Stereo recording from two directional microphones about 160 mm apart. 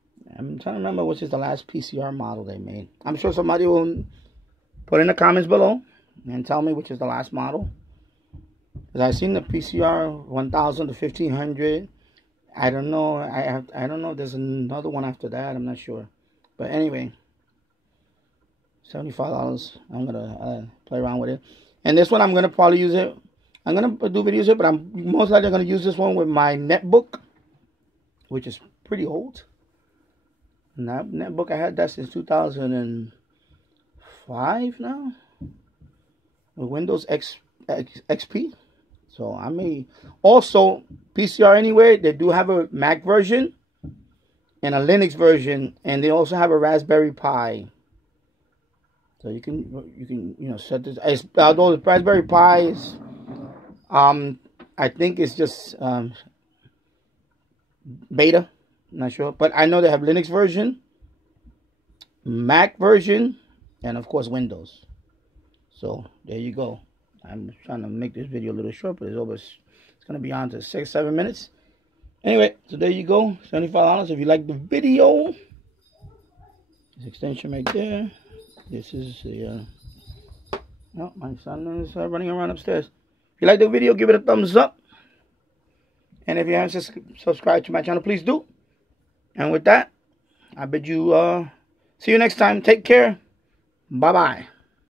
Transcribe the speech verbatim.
I'm trying to remember which is the last P C R model they made. I'm sure somebody will put in the comments below and tell me which is the last model. Because I've seen the P C R one thousand to fifteen hundred. I don't know. I have. I don't know if there's another one after that. I'm not sure. But anyway, seventy-five dollars. I'm gonna uh, play around with it. And this one, I'm gonna probably use it. I'm gonna do videos here, but I'm most likely gonna use this one with my netbook, which is pretty old. And that netbook, I had that since two thousand five now, with Windows X, X, X P. So I may also P C R Anywhere. They do have a Mac version and a Linux version, and they also have a Raspberry Pi. So you can you can you know set this. Although the Raspberry Pi is, um, I think it's just um, beta. I'm not sure, but I know they have Linux version, Mac version, and of course Windows. So there you go. I'm trying to make this video a little short, but it's over. It's gonna be on to six, seven minutes. Anyway, so there you go. seventy-five dollars. If you like the video, this extension right there. This is the. Uh, oh, my son is uh, running around upstairs. If you like the video, give it a thumbs up. And if you haven't subscribed to my channel, please do. And with that, I bid you uh, see you next time. Take care. Bye-bye.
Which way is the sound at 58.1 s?
25° right (ahead or behind).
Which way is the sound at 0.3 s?
35° right (ahead or behind).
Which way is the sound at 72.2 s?
40° right (ahead or behind).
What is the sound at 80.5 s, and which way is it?
Speech, 20° right (ahead or behind).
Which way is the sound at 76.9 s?
30° right (ahead or behind).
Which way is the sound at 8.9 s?
30° right (ahead or behind).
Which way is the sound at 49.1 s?
20° right (ahead or behind).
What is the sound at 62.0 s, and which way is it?
Speech, 25° right (ahead or behind).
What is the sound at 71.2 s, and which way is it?
Speech, 20° right (ahead or behind).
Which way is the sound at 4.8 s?
15° right (ahead or behind).